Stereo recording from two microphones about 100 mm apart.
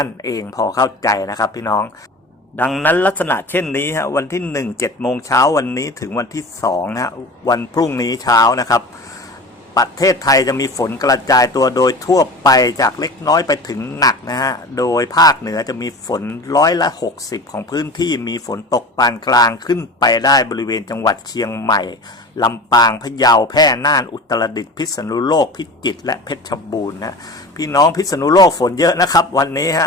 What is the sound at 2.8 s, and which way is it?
A man's voice, 15° left (ahead or behind).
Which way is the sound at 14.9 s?
40° left (ahead or behind).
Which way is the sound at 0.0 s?
35° left (ahead or behind).